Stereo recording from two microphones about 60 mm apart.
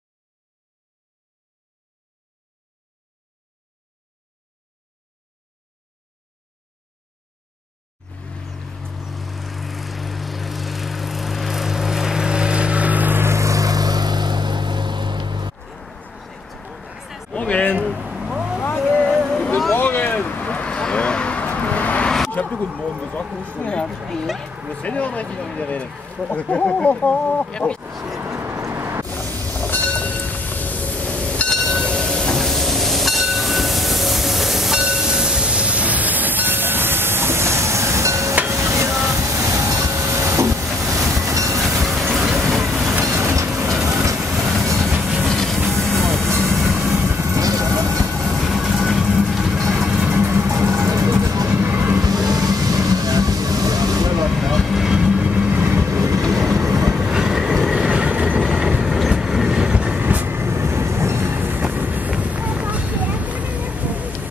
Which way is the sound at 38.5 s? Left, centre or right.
Right.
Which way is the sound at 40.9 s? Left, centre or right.
Right.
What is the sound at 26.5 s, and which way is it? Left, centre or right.
Speech, left.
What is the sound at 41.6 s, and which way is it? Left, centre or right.
Train, centre.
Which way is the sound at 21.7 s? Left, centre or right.
Left.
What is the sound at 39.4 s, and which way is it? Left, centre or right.
Train, right.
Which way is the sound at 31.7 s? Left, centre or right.
Centre.